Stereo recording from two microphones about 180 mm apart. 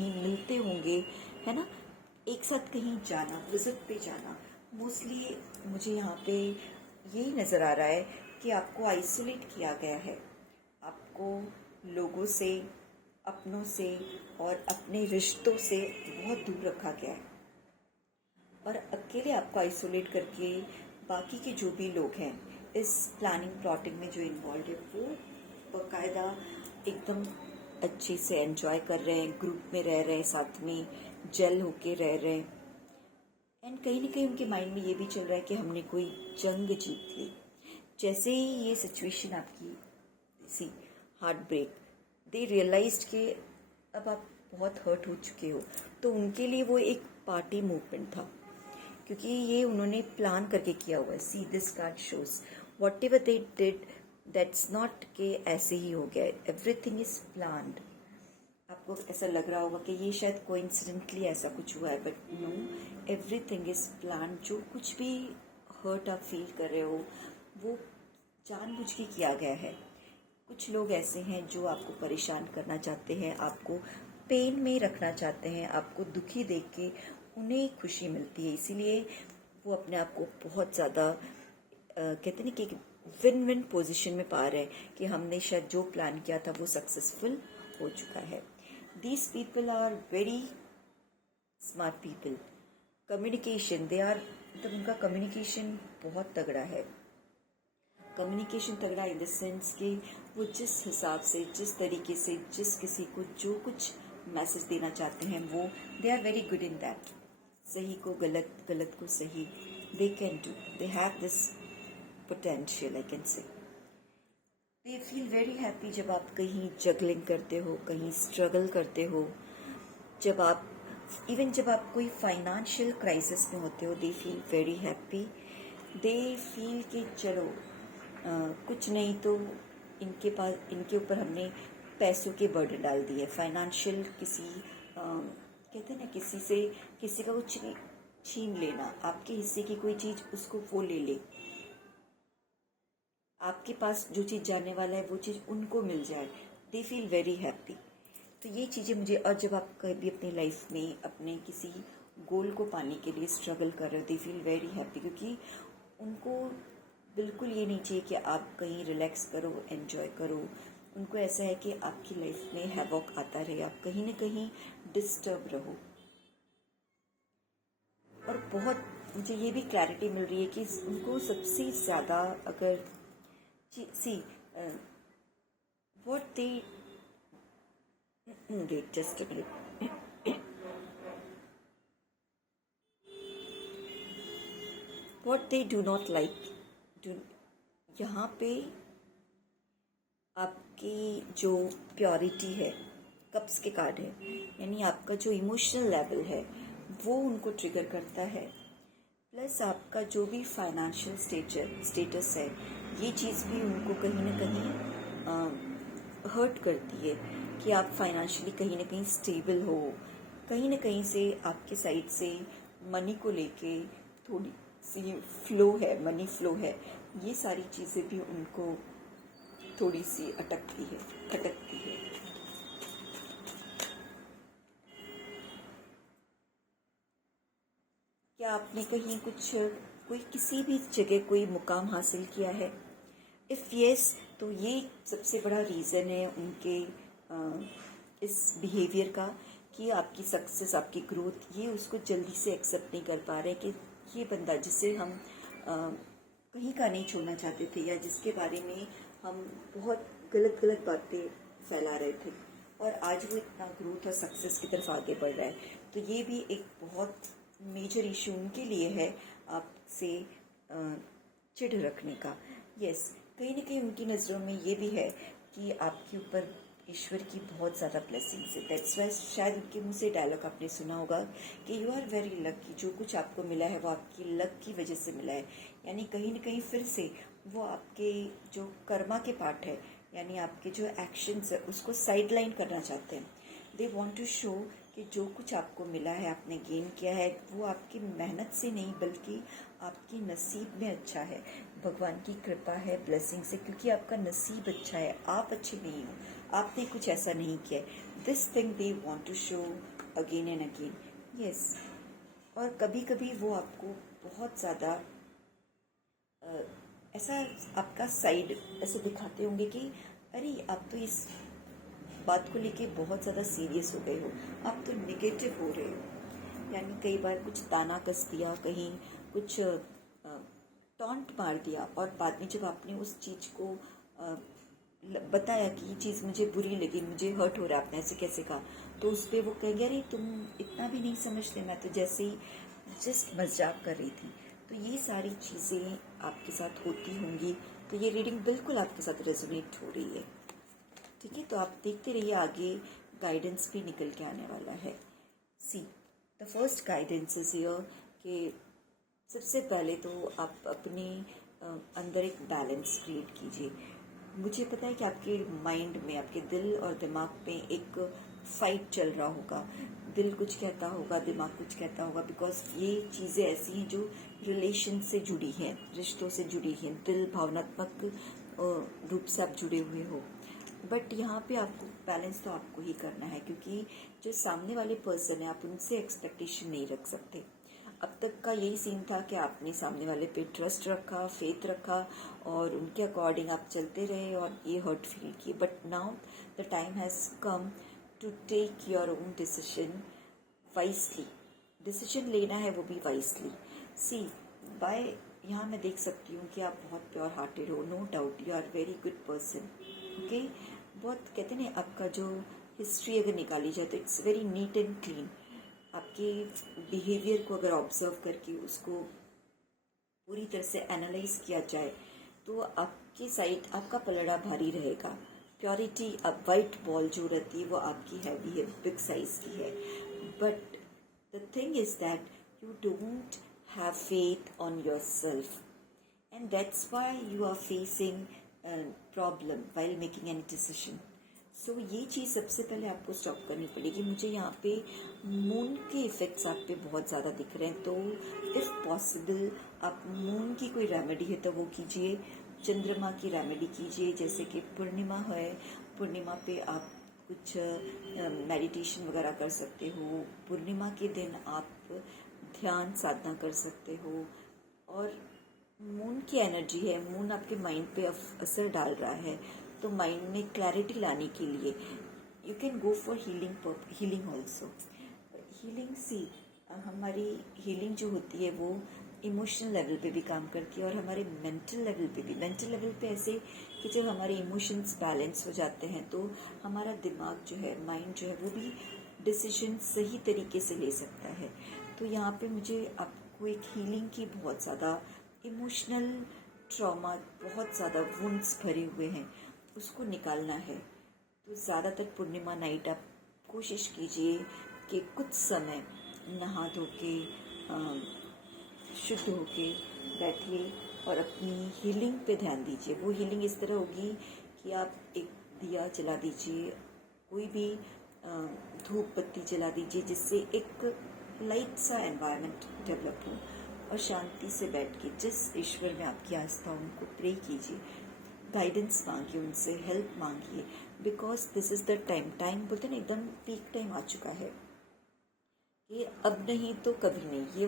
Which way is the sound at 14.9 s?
50° left (ahead or behind).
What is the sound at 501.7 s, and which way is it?
Speech, 35° left (ahead or behind).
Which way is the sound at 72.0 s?
35° left (ahead or behind).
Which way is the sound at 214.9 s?
35° left (ahead or behind).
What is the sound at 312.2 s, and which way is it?
A woman's voice, 40° left (ahead or behind).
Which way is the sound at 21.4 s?
40° left (ahead or behind).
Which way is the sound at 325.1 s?
40° left (ahead or behind).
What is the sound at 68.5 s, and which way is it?
A woman's voice, 35° left (ahead or behind).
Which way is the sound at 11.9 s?
40° left (ahead or behind).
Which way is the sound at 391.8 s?
30° left (ahead or behind).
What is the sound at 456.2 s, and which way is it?
A woman's voice, 30° left (ahead or behind).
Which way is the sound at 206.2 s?
35° left (ahead or behind).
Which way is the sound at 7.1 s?
50° left (ahead or behind).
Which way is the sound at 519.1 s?
35° left (ahead or behind).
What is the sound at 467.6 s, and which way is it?
A woman's voice, 35° left (ahead or behind).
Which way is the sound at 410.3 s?
35° left (ahead or behind).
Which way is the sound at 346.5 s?
55° left (ahead or behind).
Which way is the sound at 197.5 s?
35° left (ahead or behind).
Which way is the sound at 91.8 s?
45° left (ahead or behind).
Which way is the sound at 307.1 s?
40° left (ahead or behind).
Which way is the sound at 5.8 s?
35° left (ahead or behind).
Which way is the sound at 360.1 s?
35° left (ahead or behind).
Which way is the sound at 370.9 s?
30° left (ahead or behind).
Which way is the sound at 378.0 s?
30° left (ahead or behind).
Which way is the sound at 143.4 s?
35° left (ahead or behind).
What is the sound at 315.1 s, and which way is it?
Speech, 45° left (ahead or behind).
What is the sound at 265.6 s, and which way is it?
Speech, 60° left (ahead or behind).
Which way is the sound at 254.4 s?
40° left (ahead or behind).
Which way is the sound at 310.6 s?
40° left (ahead or behind).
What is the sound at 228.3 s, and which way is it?
A woman's voice, 30° left (ahead or behind).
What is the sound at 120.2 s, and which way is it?
A woman's voice, 40° left (ahead or behind).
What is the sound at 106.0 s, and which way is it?
A woman's voice, 50° left (ahead or behind).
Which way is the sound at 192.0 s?
45° left (ahead or behind).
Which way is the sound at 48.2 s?
40° left (ahead or behind).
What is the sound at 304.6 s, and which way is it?
Speech, 35° left (ahead or behind).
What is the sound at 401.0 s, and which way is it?
Speech, 35° left (ahead or behind).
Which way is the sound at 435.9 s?
30° left (ahead or behind).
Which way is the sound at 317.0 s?
40° left (ahead or behind).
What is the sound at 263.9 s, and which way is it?
A woman's voice, 25° left (ahead or behind).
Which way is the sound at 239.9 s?
35° left (ahead or behind).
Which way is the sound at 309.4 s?
30° left (ahead or behind).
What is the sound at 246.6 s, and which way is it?
A woman's voice, 45° left (ahead or behind).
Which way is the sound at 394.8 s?
40° left (ahead or behind).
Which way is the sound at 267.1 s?
70° left (ahead or behind).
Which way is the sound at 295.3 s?
40° left (ahead or behind).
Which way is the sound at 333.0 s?
55° left (ahead or behind).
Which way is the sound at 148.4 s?
50° left (ahead or behind).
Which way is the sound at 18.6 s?
35° left (ahead or behind).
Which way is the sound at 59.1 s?
35° left (ahead or behind).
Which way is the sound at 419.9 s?
35° left (ahead or behind).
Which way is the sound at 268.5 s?
40° left (ahead or behind).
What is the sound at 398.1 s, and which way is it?
Speech, 35° left (ahead or behind).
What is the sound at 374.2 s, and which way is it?
A woman's voice, 35° left (ahead or behind).